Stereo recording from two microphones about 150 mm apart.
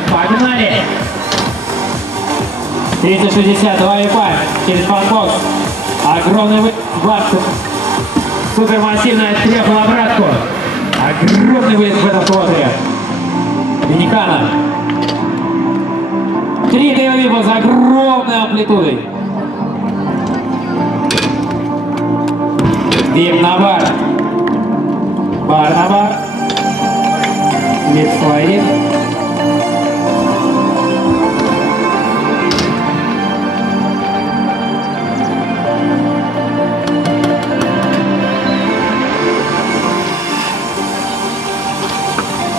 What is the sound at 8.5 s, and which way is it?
Speech, 20° right (ahead or behind).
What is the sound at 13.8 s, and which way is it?
Speech, 20° right (ahead or behind).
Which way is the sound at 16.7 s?
20° right (ahead or behind).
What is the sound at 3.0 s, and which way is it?
Speech, 20° right (ahead or behind).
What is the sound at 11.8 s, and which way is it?
Speech, 20° right (ahead or behind).